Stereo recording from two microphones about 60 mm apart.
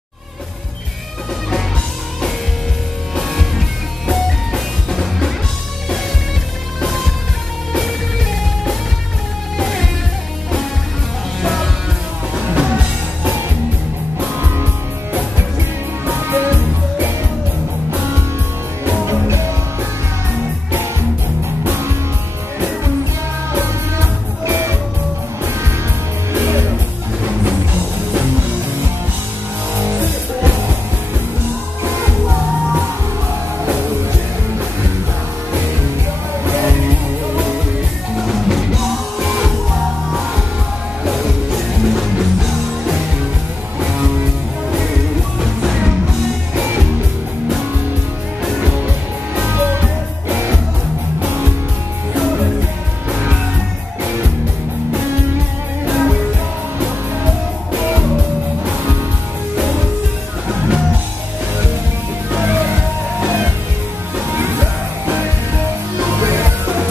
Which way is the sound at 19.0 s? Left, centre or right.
Right.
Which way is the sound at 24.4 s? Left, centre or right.
Right.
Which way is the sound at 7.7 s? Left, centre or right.
Centre.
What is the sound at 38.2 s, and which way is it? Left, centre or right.
Music, centre.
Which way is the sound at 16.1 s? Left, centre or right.
Right.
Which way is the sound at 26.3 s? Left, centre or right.
Right.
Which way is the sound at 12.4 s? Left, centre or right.
Right.